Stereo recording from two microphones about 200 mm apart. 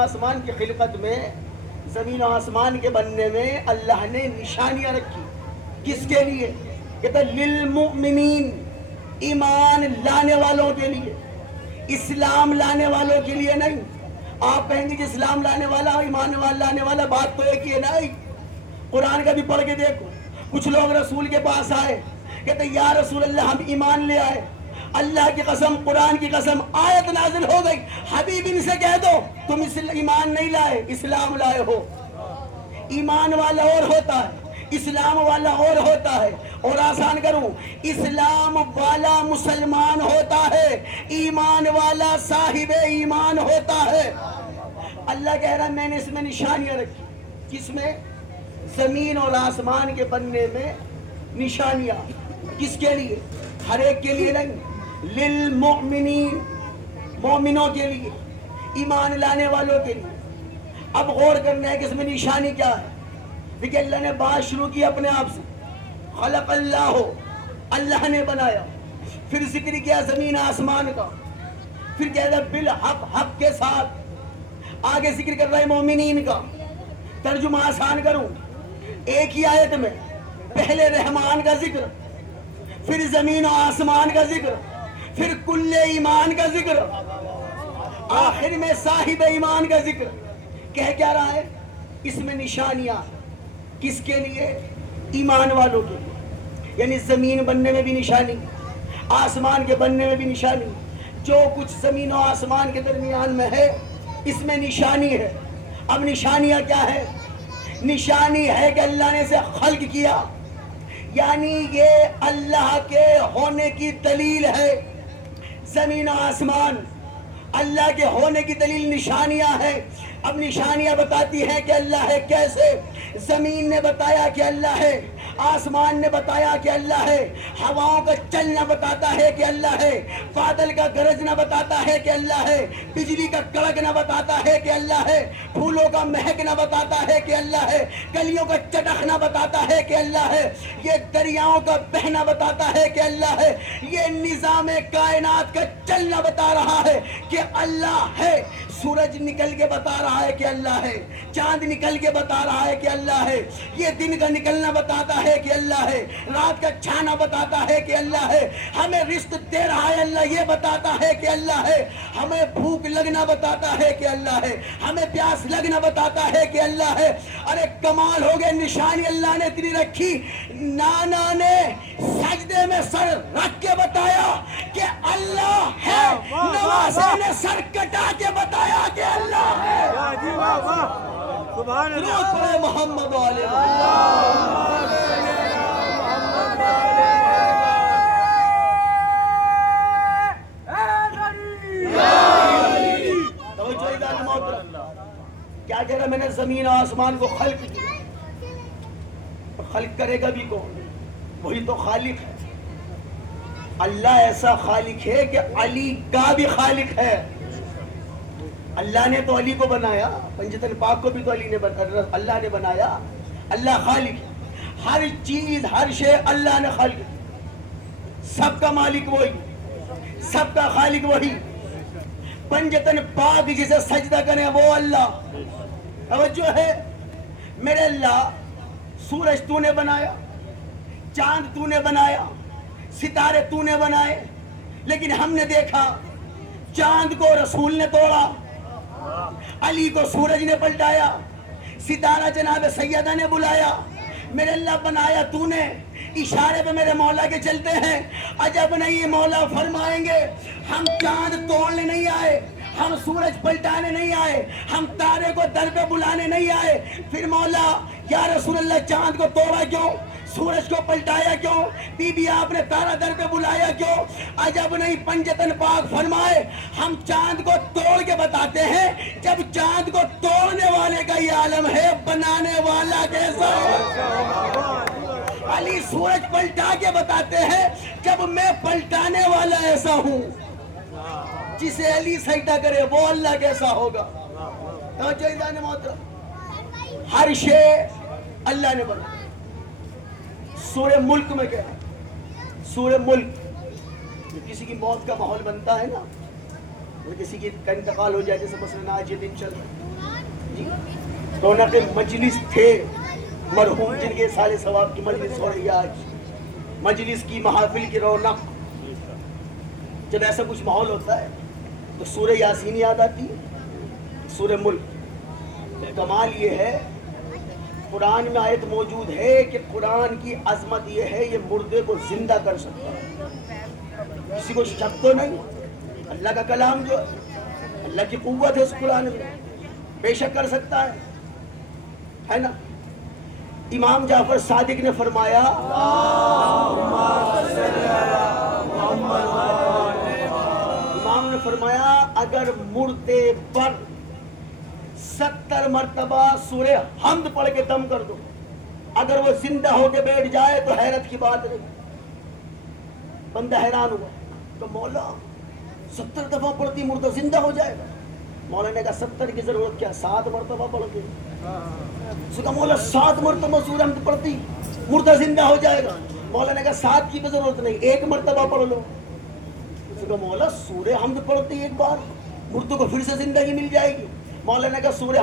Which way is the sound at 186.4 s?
10° right (ahead or behind).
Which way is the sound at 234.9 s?
35° right (ahead or behind).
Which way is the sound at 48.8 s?
35° right (ahead or behind).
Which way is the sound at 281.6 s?
35° right (ahead or behind).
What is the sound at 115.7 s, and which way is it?
Speech, 35° right (ahead or behind).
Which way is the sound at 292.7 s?
35° right (ahead or behind).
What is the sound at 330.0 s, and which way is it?
A man's voice, 35° right (ahead or behind).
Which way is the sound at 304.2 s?
35° right (ahead or behind).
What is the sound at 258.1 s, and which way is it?
Speech, 35° right (ahead or behind).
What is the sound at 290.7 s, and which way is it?
A man's voice, 35° right (ahead or behind).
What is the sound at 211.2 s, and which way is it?
A man's voice, 35° right (ahead or behind).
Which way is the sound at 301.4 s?
35° right (ahead or behind).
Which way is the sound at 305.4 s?
35° right (ahead or behind).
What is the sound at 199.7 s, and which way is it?
A man's voice, 35° right (ahead or behind).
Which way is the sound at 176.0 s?
15° right (ahead or behind).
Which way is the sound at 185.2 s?
60° left (ahead or behind).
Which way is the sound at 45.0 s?
35° right (ahead or behind).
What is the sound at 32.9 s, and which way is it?
Speech, 35° right (ahead or behind).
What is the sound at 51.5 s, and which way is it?
A man's voice, 35° right (ahead or behind).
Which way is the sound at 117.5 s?
35° right (ahead or behind).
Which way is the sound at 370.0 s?
35° right (ahead or behind).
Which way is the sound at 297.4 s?
35° right (ahead or behind).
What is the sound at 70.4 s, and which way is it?
A man's voice, 35° right (ahead or behind).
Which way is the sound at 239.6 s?
35° right (ahead or behind).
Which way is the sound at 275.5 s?
35° right (ahead or behind).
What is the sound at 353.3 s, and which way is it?
Speech, 35° right (ahead or behind).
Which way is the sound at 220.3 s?
35° right (ahead or behind).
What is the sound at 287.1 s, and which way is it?
A man's voice, 35° right (ahead or behind).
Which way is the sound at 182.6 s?
35° right (ahead or behind).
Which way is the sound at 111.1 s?
35° right (ahead or behind).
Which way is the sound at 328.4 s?
35° right (ahead or behind).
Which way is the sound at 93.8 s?
35° right (ahead or behind).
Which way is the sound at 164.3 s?
35° right (ahead or behind).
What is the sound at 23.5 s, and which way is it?
A man's voice, 35° right (ahead or behind).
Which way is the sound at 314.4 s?
35° right (ahead or behind).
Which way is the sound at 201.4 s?
35° right (ahead or behind).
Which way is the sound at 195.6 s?
35° right (ahead or behind).